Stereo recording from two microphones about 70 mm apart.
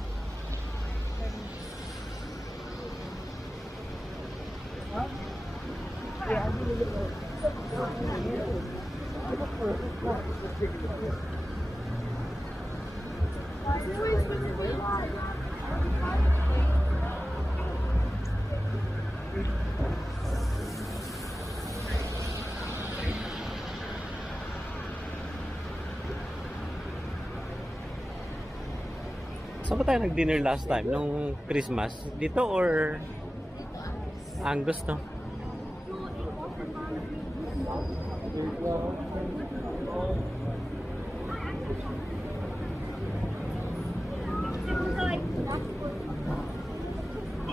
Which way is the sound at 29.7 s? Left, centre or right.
Centre.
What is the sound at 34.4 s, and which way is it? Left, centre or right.
Speech, centre.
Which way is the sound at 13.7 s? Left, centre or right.
Left.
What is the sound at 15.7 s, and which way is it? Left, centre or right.
Vehicle, left.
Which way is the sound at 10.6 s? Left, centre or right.
Left.